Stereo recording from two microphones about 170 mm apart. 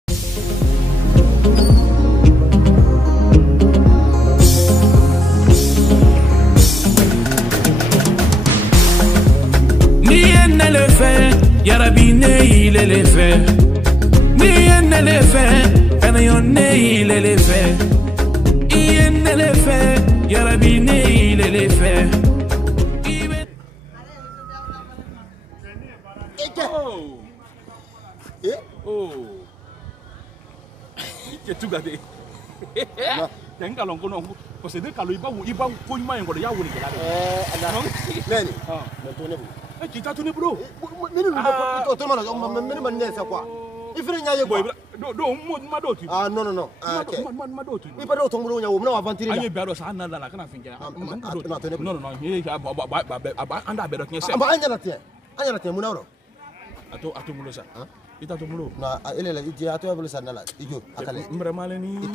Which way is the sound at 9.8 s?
Centre (ahead or behind).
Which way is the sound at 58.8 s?
10° left (ahead or behind).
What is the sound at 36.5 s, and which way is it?
Speech, 20° right (ahead or behind).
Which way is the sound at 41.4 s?
5° right (ahead or behind).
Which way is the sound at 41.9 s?
15° left (ahead or behind).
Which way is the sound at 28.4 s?
10° left (ahead or behind).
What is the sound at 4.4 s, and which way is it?
Music, centre (ahead or behind).